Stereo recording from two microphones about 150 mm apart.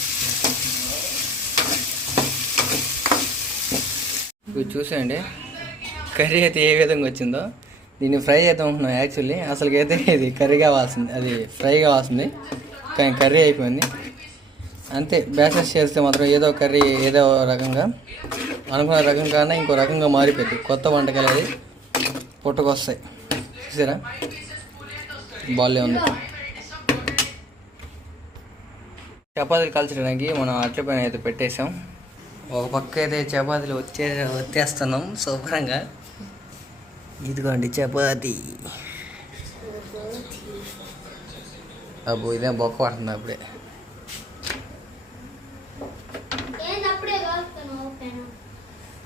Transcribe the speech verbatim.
చూసండి curry అయితే ఏ విధంగా వచ్చిందో. దీన్ని ఫ్రై చేద్దాం అనుకున్నాం యాక్చువల్లీ. అసలుకి అయితే ఇది కర్రీ కావాల్సింది, అది ఫ్రై కావాల్సింది, కానీ కర్రీ అయిపోయింది. అంతే, బ్యాచెస్ చేస్తే మాత్రం ఏదో కర్రీ ఏదో రకంగా అనుకున్న రకం కన్నా ఇంకో రకంగా మారిపోద్ది. కొత్త వంటకాలు అది పుట్టుకొస్తాయి. చూసారా, బాగాలే ఉంది. చపాతీలు కాల్చడానికి మనం అట్ల పైన అయితే పెట్టేసాం. ఒక పక్క అయితే చపాతీలు వచ్చే వచ్చేస్తున్నాం శుభ్రంగా. ఇదిగోండి చపాతీ. అబ్బో ఇదే బొక్క పడుతుంది అప్పుడే.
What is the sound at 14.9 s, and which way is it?
Speech, 30° right (ahead or behind).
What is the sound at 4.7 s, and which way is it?
A man's voice, 10° right (ahead or behind).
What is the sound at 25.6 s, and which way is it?
A man's voice, 30° right (ahead or behind).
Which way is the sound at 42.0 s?
25° right (ahead or behind).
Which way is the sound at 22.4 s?
35° right (ahead or behind).